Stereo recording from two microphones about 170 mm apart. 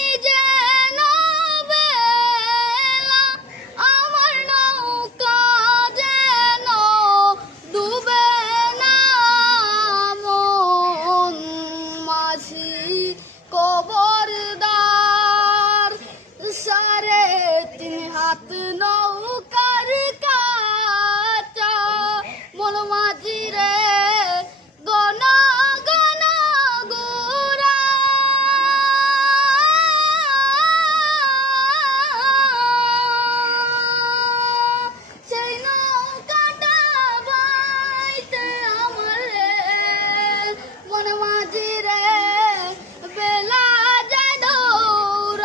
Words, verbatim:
কবরদার সারে তিন হাত নৌকার কাটা মন মাঝি রে গণ গণ গোরা সেই নৌকাটা বাইতে আমার মন মাঝি রে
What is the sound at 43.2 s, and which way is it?
Child singing, 10° right (ahead or behind).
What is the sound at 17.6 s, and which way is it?
Female singing, 15° right (ahead or behind).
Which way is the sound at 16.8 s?
45° right (ahead or behind).